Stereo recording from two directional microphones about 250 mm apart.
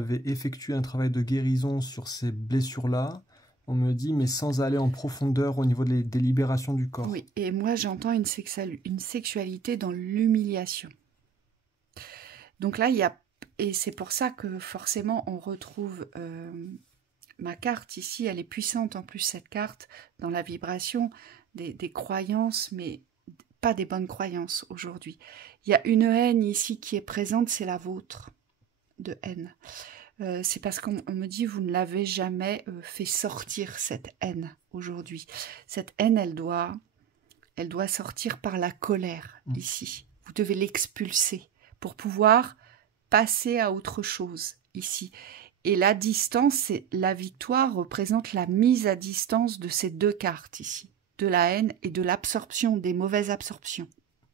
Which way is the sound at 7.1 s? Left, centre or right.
Right.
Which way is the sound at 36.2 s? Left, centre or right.
Right.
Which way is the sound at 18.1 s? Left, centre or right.
Right.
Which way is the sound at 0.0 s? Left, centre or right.
Centre.